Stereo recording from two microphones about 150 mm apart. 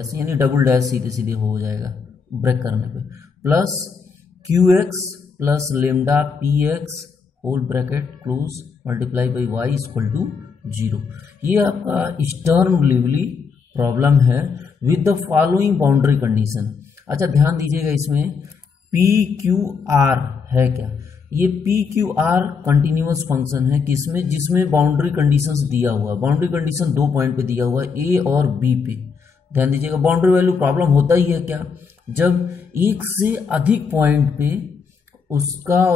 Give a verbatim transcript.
यानी double dash सीधे सीधे हो जाएगा ब्रेक करने पे, plus Q x plus lambda P x whole bracket close multiply by Y equal to zero. ये आपका स्टर्म लिवली प्रॉब्लम है with the following boundary condition. अच्छा ध्यान दीजिएगा, इसमें पी क्यू आर है क्या? ये P Q R continuous function है किसमें? जिसमें बाउंड्री कंडीशंस दिया हुआ है। बाउंड्री कंडीशन दो पॉइंट पे दिया हुआ है, ए और बी पे। ध्यान दीजिएगा, बाउंड्री वैल्यू प्रॉब्लम होता ही है क्या? जब एक से अधिक पॉइंट पे उसका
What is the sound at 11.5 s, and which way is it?
A man's voice, 15° right (ahead or behind).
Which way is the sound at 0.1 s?
20° right (ahead or behind).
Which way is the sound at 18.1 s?
15° right (ahead or behind).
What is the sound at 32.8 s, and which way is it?
Speech, 15° right (ahead or behind).